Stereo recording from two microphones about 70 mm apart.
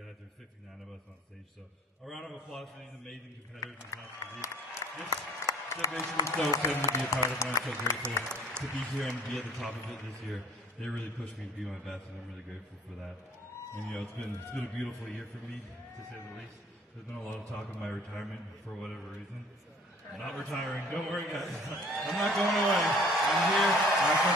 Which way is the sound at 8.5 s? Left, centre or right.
Centre.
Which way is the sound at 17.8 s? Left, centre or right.
Centre.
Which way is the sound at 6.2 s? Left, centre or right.
Left.